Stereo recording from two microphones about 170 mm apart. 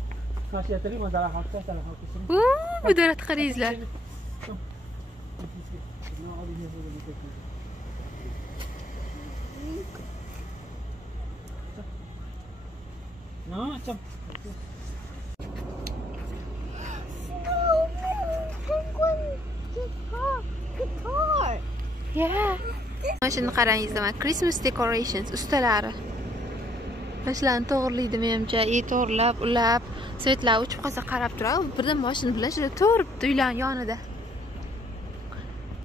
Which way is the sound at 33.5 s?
20° right (ahead or behind).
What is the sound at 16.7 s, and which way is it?
Vehicle, 45° right (ahead or behind).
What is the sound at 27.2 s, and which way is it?
Speech, 20° right (ahead or behind).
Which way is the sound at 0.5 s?
65° right (ahead or behind).